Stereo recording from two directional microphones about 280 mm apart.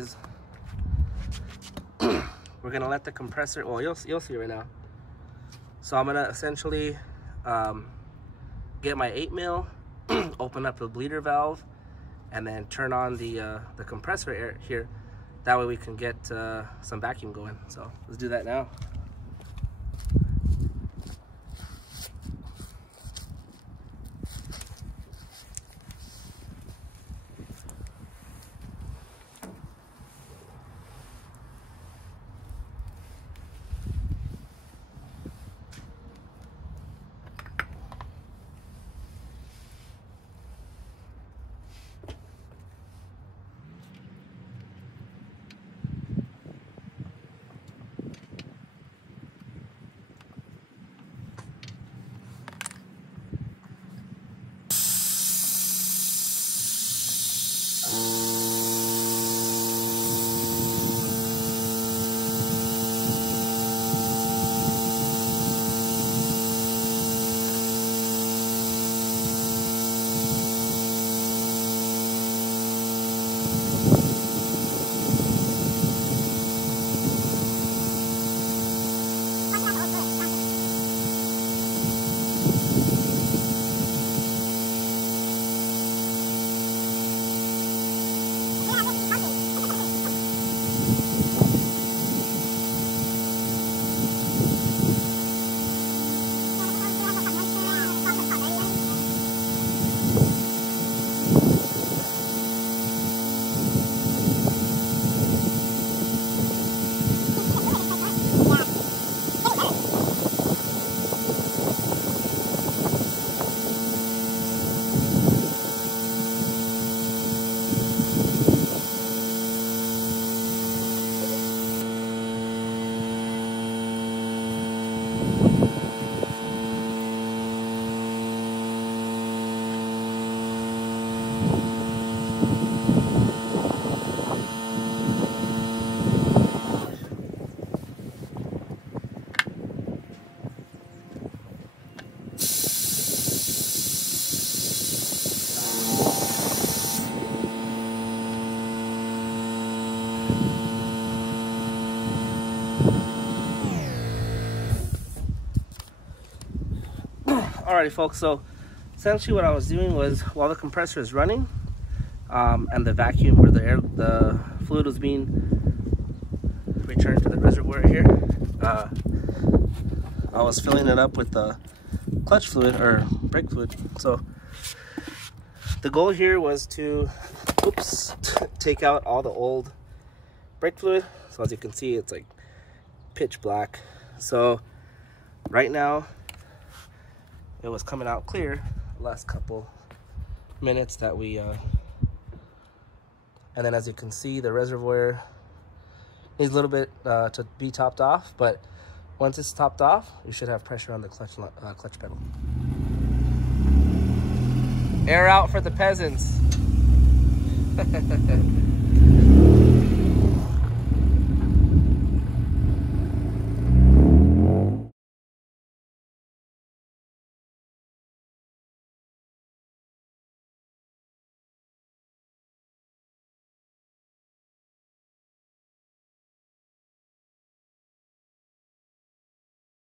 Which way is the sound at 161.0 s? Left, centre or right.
Centre.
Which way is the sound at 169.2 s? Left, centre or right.
Centre.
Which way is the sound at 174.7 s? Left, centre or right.
Centre.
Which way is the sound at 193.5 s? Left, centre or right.
Centre.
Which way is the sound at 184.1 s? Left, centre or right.
Centre.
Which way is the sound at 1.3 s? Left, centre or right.
Centre.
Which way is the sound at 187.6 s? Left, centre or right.
Centre.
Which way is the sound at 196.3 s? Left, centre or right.
Centre.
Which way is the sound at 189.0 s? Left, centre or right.
Centre.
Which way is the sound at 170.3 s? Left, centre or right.
Centre.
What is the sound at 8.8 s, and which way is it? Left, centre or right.
A man's voice, centre.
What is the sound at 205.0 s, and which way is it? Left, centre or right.
Speech, centre.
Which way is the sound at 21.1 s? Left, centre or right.
Centre.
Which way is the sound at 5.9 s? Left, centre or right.
Centre.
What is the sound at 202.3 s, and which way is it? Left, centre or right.
Vehicle, centre.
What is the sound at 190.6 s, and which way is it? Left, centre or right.
Speech, left.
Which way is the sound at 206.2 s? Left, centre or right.
Centre.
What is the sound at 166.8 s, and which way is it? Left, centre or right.
Speech, centre.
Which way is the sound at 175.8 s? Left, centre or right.
Centre.